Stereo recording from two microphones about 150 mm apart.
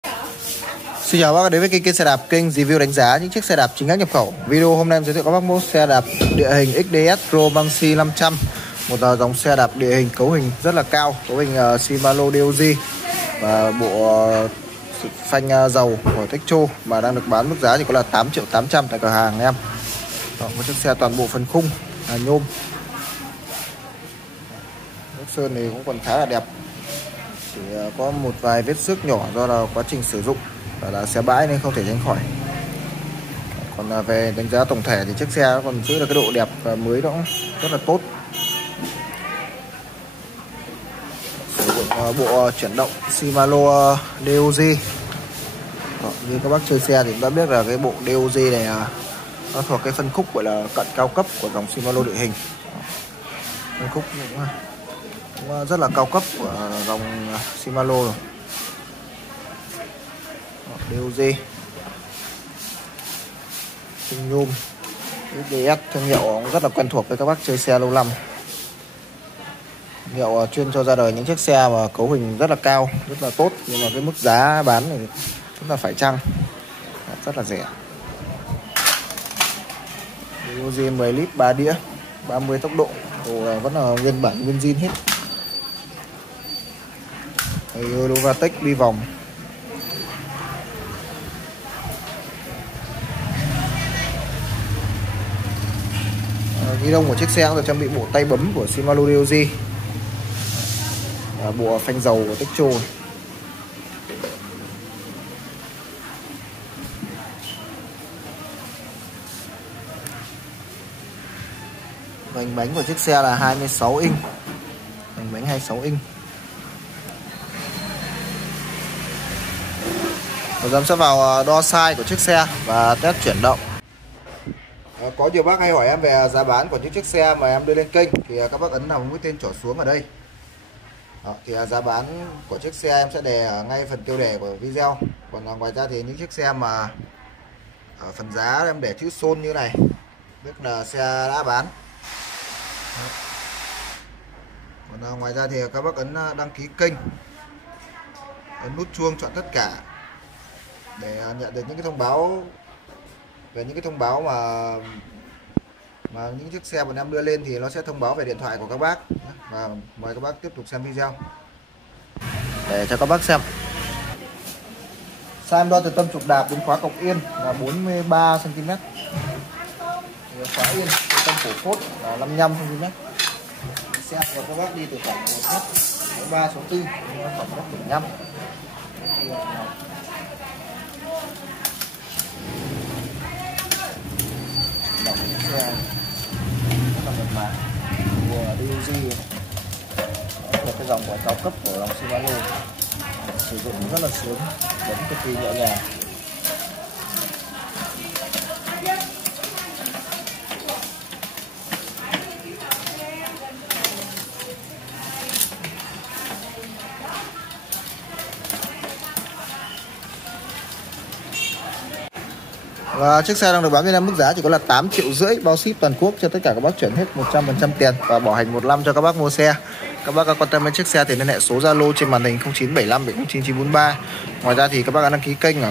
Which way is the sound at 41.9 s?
Centre (ahead or behind).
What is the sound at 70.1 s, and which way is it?
Speech, 10° right (ahead or behind).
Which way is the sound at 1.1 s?
10° right (ahead or behind).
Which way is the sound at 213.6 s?
20° left (ahead or behind).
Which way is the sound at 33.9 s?
10° right (ahead or behind).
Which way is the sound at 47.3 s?
15° left (ahead or behind).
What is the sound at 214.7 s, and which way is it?
Speech, 5° left (ahead or behind).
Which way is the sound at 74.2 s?
10° right (ahead or behind).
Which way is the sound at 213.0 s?
Centre (ahead or behind).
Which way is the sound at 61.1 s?
10° right (ahead or behind).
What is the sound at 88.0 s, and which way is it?
Speech, centre (ahead or behind).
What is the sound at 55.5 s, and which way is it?
Speech, 25° right (ahead or behind).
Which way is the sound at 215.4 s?
35° left (ahead or behind).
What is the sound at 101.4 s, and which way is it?
Speech, 15° left (ahead or behind).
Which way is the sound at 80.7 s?
10° right (ahead or behind).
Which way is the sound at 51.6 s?
15° right (ahead or behind).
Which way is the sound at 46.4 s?
40° left (ahead or behind).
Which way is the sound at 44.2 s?
15° left (ahead or behind).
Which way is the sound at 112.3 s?
30° right (ahead or behind).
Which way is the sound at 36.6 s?
20° left (ahead or behind).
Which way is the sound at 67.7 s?
5° right (ahead or behind).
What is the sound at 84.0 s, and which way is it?
Speech, 50° right (ahead or behind).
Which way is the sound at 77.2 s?
10° left (ahead or behind).